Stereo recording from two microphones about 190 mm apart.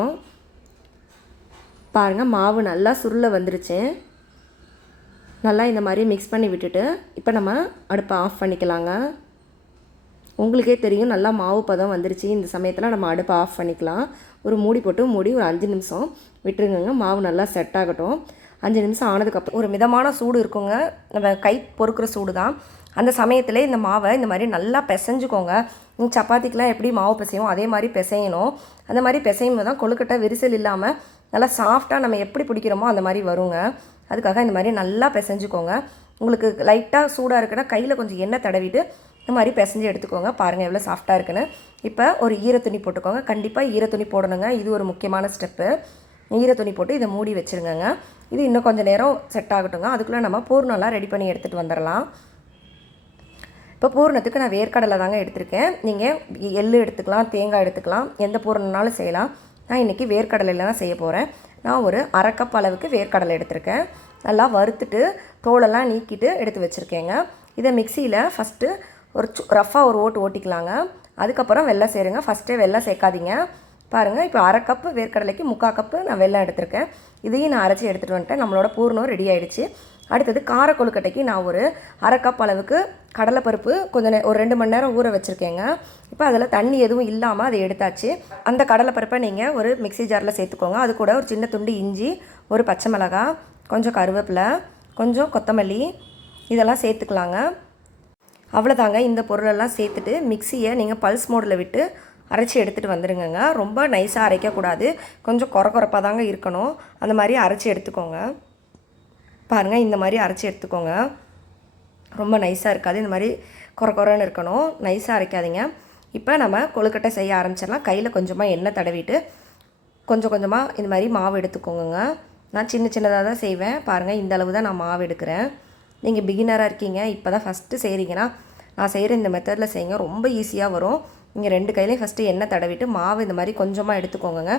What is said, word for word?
பாருங்கள் மாவு நல்லா சுருள வந்துருச்சு. நல்லா இந்த மாதிரி மிக்ஸ் பண்ணி விட்டுட்டு இப்போ நம்ம அடுப்பை ஆஃப் பண்ணிக்கலாங்க. உங்களுக்கே தெரியும் நல்லா மாவு பதம் வந்துருச்சு. இந்த சமயத்தில் நம்ம அடுப்பை ஆஃப் பண்ணிக்கலாம். ஒரு மூடி போட்டு மூடி ஒரு அஞ்சு நிமிஷம் விட்டுருங்க. மாவு நல்லா செட் ஆகட்டும். அஞ்சு நிமிஷம் ஆனதுக்கப்புறம் ஒரு மிதமான சூடு இருக்குங்க, நம்ம கை பொறுக்கிற சூடு தான். அந்த சமயத்தில் இந்த மாவை இந்த மாதிரி நல்லா பிசைஞ்சுக்கோங்க. நீங்கள் சப்பாத்திக்கெலாம் எப்படி மாவு பிசையும் அதே மாதிரி பிசையணும். அந்த மாதிரி பிசையும் போது தான் கொழுக்கட்டை விரிசல் இல்லாமல் நல்லா சாஃப்டாக நம்ம எப்படி பிடிக்கிறோமோ அந்த மாதிரி வருங்க. அதுக்காக இந்த மாதிரி நல்லா பிசைஞ்சுக்கோங்க. உங்களுக்கு லைட்டாக சூடாக இருக்குன்னா கையில் கொஞ்சம் எண்ணெய் தடவிட்டு இந்த மாதிரி பிசைஞ்சு எடுத்துக்கோங்க. பாருங்கள் எவ்வளோ சாஃப்டாக இருக்குன்னு. இப்போ ஒரு ஈரத்துணி போட்டுக்கோங்க. கண்டிப்பாக ஈரத்துணி போடணுங்க. இது ஒரு முக்கியமான ஸ்டெப்பு. ஈரத்துணி போட்டு இதை மூடி வச்சுருங்க. இது இன்னும் கொஞ்சம் நேரம் செட் ஆகட்டுங்க. அதுக்குள்ளே நம்ம பூர்ணம்லாம் ரெடி பண்ணி எடுத்துகிட்டு வந்துடலாம். இப்போ பூர்ணத்துக்கு நான் வேர்க்கடலை தாங்க எடுத்திருக்கேன். நீங்கள் எள்ளு எடுத்துக்கலாம், தேங்காய் எடுத்துக்கலாம், எந்த பூர்ணம்னாலும் செய்யலாம். நான் இன்றைக்கி வேர்க்கடலையில் தான் செய்ய போகிறேன். நான் ஒரு அரை கப் அளவுக்கு வேர்க்கடலை எடுத்திருக்கேன். நல்லா வறுத்துட்டு தோலெல்லாம் நீக்கிட்டு எடுத்து வச்சுருக்கேங்க. இதை மிக்சியில் ஃபஸ்ட்டு ஒரு ரஃப்பாக ஒரு ஓட்டு ஓட்டிக்கலாங்க. அதுக்கப்புறம் வெல்லம் சேருங்க. ஃபஸ்ட்டே வெல்லம் சேர்க்காதீங்க. பாருங்கள், இப்போ அரை கப்பு வேர்க்கடலைக்கு முக்கால் கப்பு நான் வெல்லம் எடுத்திருக்கேன். இதையும் நான் அரைச்சி எடுத்துகிட்டு வந்துட்டேன். நம்மளோட பூர்ணம் ரெடி ஆகிடுச்சு. அடுத்தது கார கொழுக்கட்டைக்கு நான் ஒரு அரை கப் அளவுக்கு கடலைப்பருப்பு கொஞ்சம் ஒரு ரெண்டு மணி நேரம் ஊற வச்சுருக்கேங்க. இப்போ அதில் தண்ணி எதுவும் இல்லாமல் அதை எடுத்தாச்சு. அந்த கடலைப்பருப்பை நீங்கள் ஒரு மிக்சி ஜாரில் சேர்த்துக்கோங்க. அது கூட ஒரு சின்ன துண்டு இஞ்சி, ஒரு பச்சை மிளகாய், கொஞ்சம் கருவேப்பிலை, கொஞ்சம் கொத்தமல்லி இதெல்லாம் சேர்த்துக்கலாங்க. அவ்வளோதாங்க. இந்த பொருளெல்லாம் சேர்த்துட்டு மிக்சியை நீங்கள் பல்ஸ் மோடில் விட்டு அரைச்சி எடுத்துகிட்டு வந்துடுங்க. ரொம்ப நைஸாக அரைக்கக்கூடாது, கொஞ்சம் குறை குறைப்பாக தாங்க இருக்கணும். அந்த மாதிரி அரைச்சி எடுத்துக்கோங்க. பாருங்கள், இந்த மாதிரி அரைச்சி எடுத்துக்கோங்க. ரொம்ப நைஸாக இருக்காது, இந்த மாதிரி குறை குறைன்னு இருக்கணும். நைஸாக அரைக்காதீங்க. இப்போ நம்ம கொழுக்கட்டை செய்ய ஆரம்பிச்சிடலாம். கையில் கொஞ்சமாக எண்ணெய் தடவிட்டு கொஞ்சம் கொஞ்சமாக இந்த மாதிரி மாவு எடுத்துக்கோங்க. நான் சின்ன சின்னதாக தான் செய்வேன். பாருங்கள், இந்த அளவு தான் நான் மாவு எடுக்கிறேன். நீங்கள் பிகினராக இருக்கீங்க, இப்போ தான் ஃபஸ்ட்டு செய்கிறீங்கன்னா நான் செய்கிற இந்த மெத்தடில் செய்யுங்க. ரொம்ப ஈஸியாக வரும். நீங்கள் ரெண்டு கையிலையும் ஃபஸ்ட்டு எண்ணெய் தடவிட்டு மாவு இந்த மாதிரி கொஞ்சமாக எடுத்துக்கோங்க.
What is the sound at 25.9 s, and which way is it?
A woman's voice, 10° left (ahead or behind).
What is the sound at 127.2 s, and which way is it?
Speech, 15° left (ahead or behind).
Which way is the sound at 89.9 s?
10° right (ahead or behind).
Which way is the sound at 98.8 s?
Centre (ahead or behind).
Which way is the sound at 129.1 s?
Centre (ahead or behind).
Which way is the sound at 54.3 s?
10° right (ahead or behind).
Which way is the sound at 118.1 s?
15° left (ahead or behind).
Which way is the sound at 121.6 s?
15° left (ahead or behind).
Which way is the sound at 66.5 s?
10° left (ahead or behind).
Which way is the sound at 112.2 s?
10° left (ahead or behind).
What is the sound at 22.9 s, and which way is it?
A woman's voice, centre (ahead or behind).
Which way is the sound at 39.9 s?
10° left (ahead or behind).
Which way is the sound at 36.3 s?
10° right (ahead or behind).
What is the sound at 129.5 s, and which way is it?
A woman's voice, 20° left (ahead or behind).